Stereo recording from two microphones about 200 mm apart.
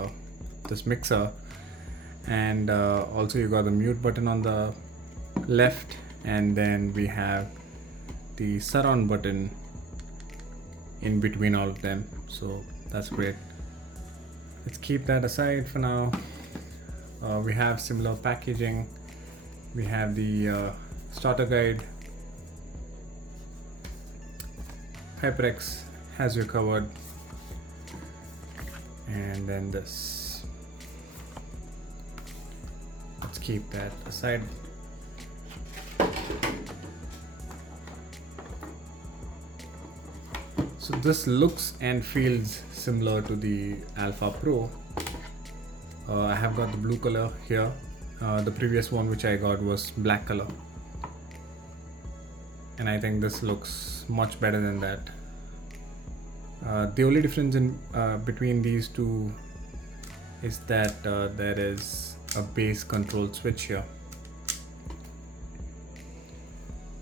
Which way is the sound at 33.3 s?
55° right (ahead or behind).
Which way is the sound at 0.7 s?
55° right (ahead or behind).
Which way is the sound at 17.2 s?
55° right (ahead or behind).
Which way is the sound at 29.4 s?
55° right (ahead or behind).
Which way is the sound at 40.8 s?
60° right (ahead or behind).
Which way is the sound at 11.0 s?
55° right (ahead or behind).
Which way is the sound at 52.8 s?
55° right (ahead or behind).